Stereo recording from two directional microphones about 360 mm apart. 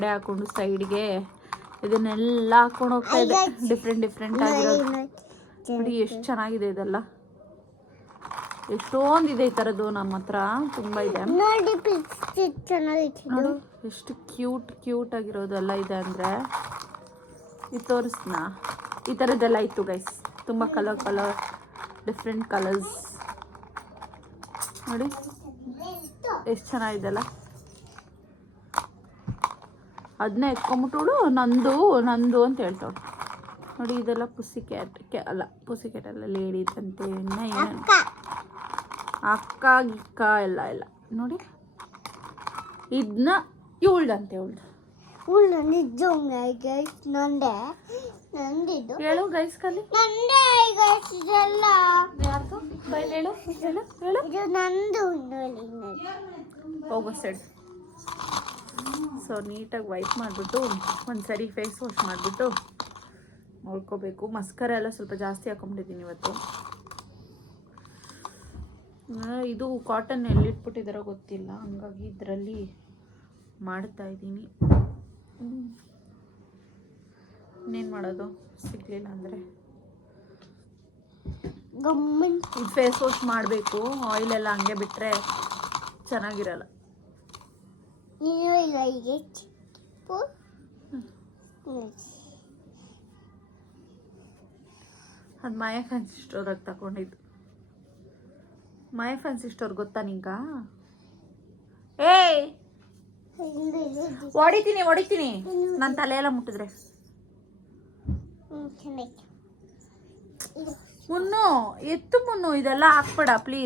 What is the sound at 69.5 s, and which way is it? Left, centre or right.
Speech, centre.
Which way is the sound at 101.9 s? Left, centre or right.
Centre.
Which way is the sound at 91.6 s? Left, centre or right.
Centre.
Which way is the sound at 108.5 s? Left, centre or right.
Centre.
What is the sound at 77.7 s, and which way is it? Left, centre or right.
Speech, centre.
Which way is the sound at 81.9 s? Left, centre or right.
Centre.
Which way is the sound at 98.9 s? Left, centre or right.
Centre.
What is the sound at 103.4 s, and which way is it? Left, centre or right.
A child's voice, centre.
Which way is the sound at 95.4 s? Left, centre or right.
Centre.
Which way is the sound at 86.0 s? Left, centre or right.
Centre.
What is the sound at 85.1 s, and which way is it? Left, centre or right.
Typing, centre.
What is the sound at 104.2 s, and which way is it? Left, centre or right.
A woman's voice, centre.